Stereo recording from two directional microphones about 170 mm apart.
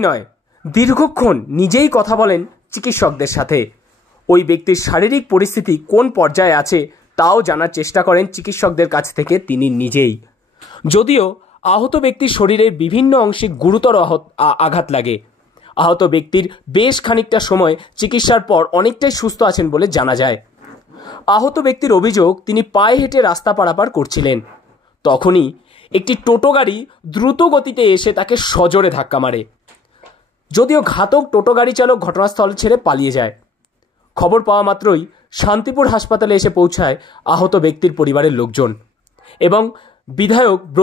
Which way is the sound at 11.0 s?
35° left (ahead or behind).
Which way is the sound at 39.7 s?
30° left (ahead or behind).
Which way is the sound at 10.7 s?
25° left (ahead or behind).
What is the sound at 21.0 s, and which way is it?
Speech, 25° left (ahead or behind).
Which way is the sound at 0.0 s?
20° left (ahead or behind).